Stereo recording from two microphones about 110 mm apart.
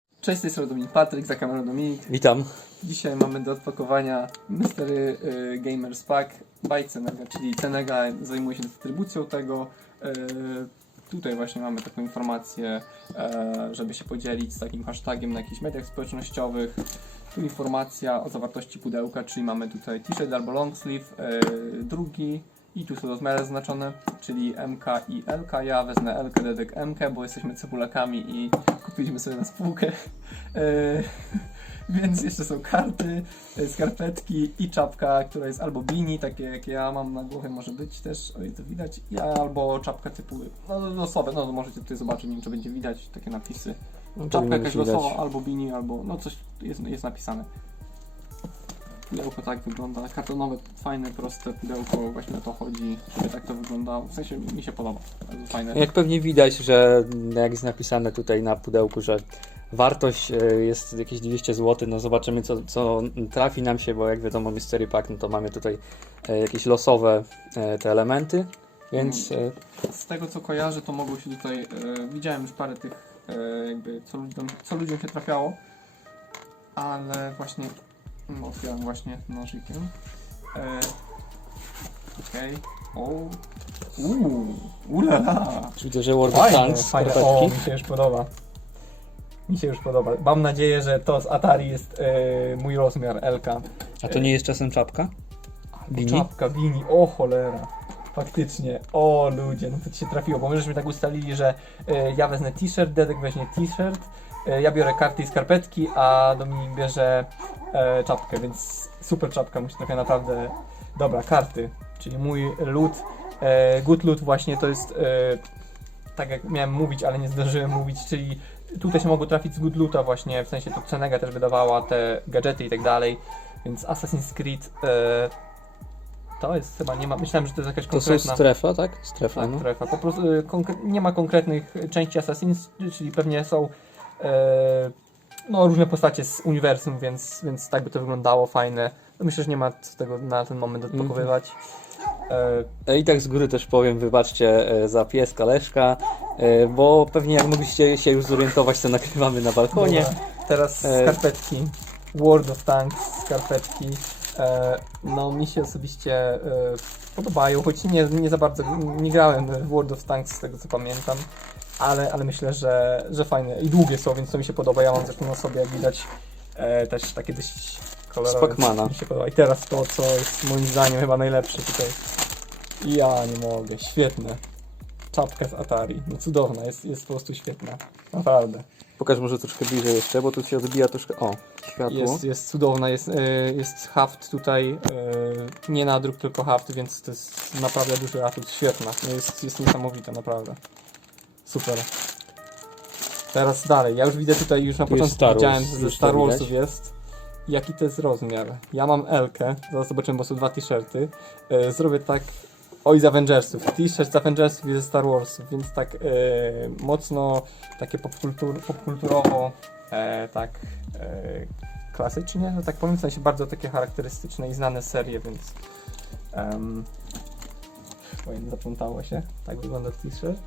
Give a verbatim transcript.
Cześć, z tej strony Dominik Patryk, za kamerą Dominik. Witam. Dzisiaj mamy do odpakowania Mystery y, Gamers Pack by Cenega, czyli Cenega zajmuje się dystrybucją tego. Y, tutaj właśnie mamy taką informację, y, żeby się podzielić z takim hashtagiem na jakichś mediach społecznościowych. Tu informacja o zawartości pudełka, czyli mamy tutaj t-shirt albo long sleeve, y, drugi i tu są rozmiary zaznaczone, czyli M K i L K. Ja wezmę L K, Dedek M K, bo jesteśmy cebulakami i kupiliśmy sobie na spółkę. Yy, więc jeszcze są karty, skarpetki i czapka, która jest albo beanie, takie jak ja mam na głowie, może być też, o ile to widać, i albo czapka typu no, losowe, no to możecie tutaj zobaczyć, nie wiem, czy będzie widać takie napisy. No, czapka jakaś losowa, albo beanie, albo no coś jest, jest napisane. Pudełko tak wygląda, kartonowe, fajne, proste pudełko, właśnie o to chodzi, żeby tak to wyglądało, w sensie mi się podoba, bardzo fajne. Jak pewnie widać, że jak jest napisane tutaj na pudełku, że wartość jest jakieś dwieście złotych, no zobaczymy co, co trafi nam się, bo jak wiadomo Mystery Pack, no to mamy tutaj jakieś losowe te elementy, więc... Z tego co kojarzę, to mogło się tutaj, widziałem już parę tych jakby co ludziom, co ludziom się trafiało, ale właśnie otwieram właśnie nożykiem. E, Okej. Okay. O. Uuu. Ulala. Widzę, że World of Tanks. Fajne. O, mi się już podoba. Mi się już podoba. Mam nadzieję, że to z Atari jest e, mój rozmiar L K. A to nie jest czasem czapka? Bini? Czapka, bini. O cholera. Faktycznie. O ludzie, no to ci się trafiło, bo my żeśmy tak ustalili, że e, ja wezmę t-shirt, Dedek weźmie t-shirt, e, ja biorę karty i skarpetki, a Dominik bierze e, czapkę, więc super czapka, musi taka naprawdę dobra, karty, czyli mój loot, e, good loot właśnie to jest, e, tak jak miałem mówić, ale nie zdążyłem mówić, czyli tutaj się mogło trafić z good loota właśnie, w sensie to Cenega też wydawała te gadżety i tak dalej, więc Assassin's Creed, e, to jest chyba, nie ma, myślałem, że to jest jakaś to konkretna... To są strefa, tak? Strefa, tak, no. Strefa, po prostu nie ma konkretnych części Assassin's, czyli pewnie są e, no, różne postacie z uniwersum, więc, więc tak by to wyglądało, fajne. No, myślę, że nie ma co tego na ten moment odpakowywać. E, I tak z góry też powiem, wybaczcie za pieska Leszka, e, bo pewnie jak mogliście się już zorientować, to nagrywamy na balkonie. Dobra. Teraz e, skarpetki, World of Tanks, skarpetki. No mi się osobiście e, podobają, choć nie, nie za bardzo, nie grałem w World of Tanks z tego co pamiętam, ale, ale myślę, że, że fajne i długie są, więc to mi się podoba, ja mam zresztą na sobie, jak widać, e, też takie dość kolorowe, Spackmana. Mi się podoba. I teraz to, co jest moim zdaniem chyba najlepsze tutaj, ja nie mogę, świetne, czapka z Atari, no cudowna, jest, jest po prostu świetna, naprawdę. Pokaż może troszkę bliżej jeszcze, bo tu się odbija troszkę, o, światło. Jest, jest cudowna, jest, jest haft tutaj, nie nadruk, tylko haft, więc to jest naprawdę duży atut, świetna, jest, jest niesamowita, naprawdę. Super. Teraz dalej, ja już widzę tutaj, już na tu początku widziałem, że ze Star Warsów jest. Jaki to jest rozmiar? Ja mam L-kę, zaraz zobaczymy, bo są dwa t-shirty. Zrobię tak, oj z Avengersów, t-shirt z Avengersów i ze Star Warsów, więc tak e, mocno takie popkultur, popkulturowo, e, tak e, klasycznie, no tak powiem, w sensie bardzo takie charakterystyczne i znane serie, więc um, powiem, zaplątało się, tak wygląda t-shirt.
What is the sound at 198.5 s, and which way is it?
Speech, 50° right (ahead or behind).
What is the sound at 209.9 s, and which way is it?
Speech, 25° right (ahead or behind).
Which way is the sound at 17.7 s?
15° right (ahead or behind).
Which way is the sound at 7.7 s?
25° right (ahead or behind).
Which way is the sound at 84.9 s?
30° right (ahead or behind).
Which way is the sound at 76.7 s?
30° right (ahead or behind).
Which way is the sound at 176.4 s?
60° right (ahead or behind).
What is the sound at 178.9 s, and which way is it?
Speech, 20° left (ahead or behind).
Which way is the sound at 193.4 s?
40° right (ahead or behind).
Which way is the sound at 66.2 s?
25° left (ahead or behind).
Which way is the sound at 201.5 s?
45° right (ahead or behind).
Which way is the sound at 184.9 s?
55° right (ahead or behind).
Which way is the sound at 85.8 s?
55° left (ahead or behind).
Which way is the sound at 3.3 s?
25° right (ahead or behind).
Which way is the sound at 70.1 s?
20° right (ahead or behind).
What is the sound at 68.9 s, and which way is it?
Speech, 55° left (ahead or behind).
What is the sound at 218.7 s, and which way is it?
Speech, 15° right (ahead or behind).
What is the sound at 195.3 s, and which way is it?
Speech, 50° right (ahead or behind).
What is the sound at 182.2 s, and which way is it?
Speech, 30° right (ahead or behind).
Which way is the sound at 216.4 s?
30° right (ahead or behind).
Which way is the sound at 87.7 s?
15° right (ahead or behind).